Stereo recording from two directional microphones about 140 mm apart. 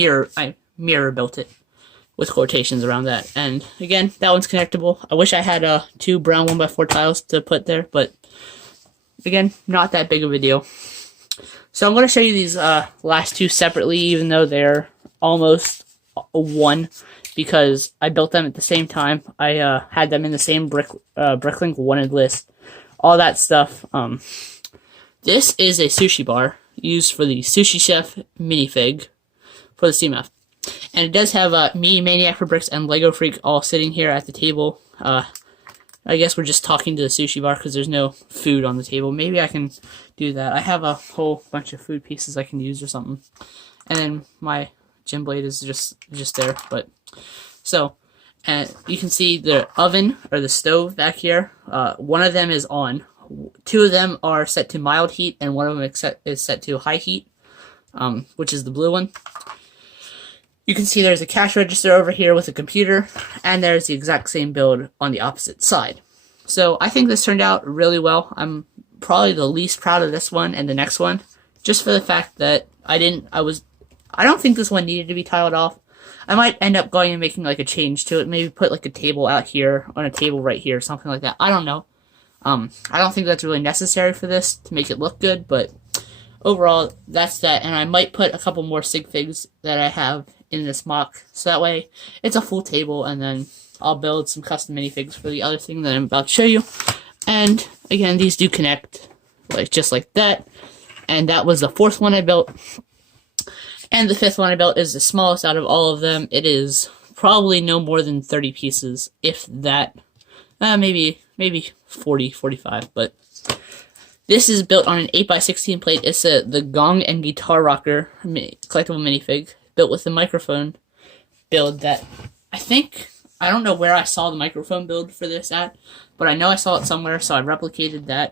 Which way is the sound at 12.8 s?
5° right (ahead or behind).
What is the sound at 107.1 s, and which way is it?
Speech, 45° right (ahead or behind).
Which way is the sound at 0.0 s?
25° right (ahead or behind).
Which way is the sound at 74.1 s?
15° right (ahead or behind).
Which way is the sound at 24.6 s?
10° right (ahead or behind).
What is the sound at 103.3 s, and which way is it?
Speech, 30° right (ahead or behind).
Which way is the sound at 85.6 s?
25° right (ahead or behind).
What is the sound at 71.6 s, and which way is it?
Speech, 25° right (ahead or behind).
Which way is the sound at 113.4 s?
15° right (ahead or behind).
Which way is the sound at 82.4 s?
20° right (ahead or behind).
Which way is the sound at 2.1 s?
35° right (ahead or behind).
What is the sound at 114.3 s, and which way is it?
Speech, 35° right (ahead or behind).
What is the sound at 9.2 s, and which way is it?
Speech, 15° right (ahead or behind).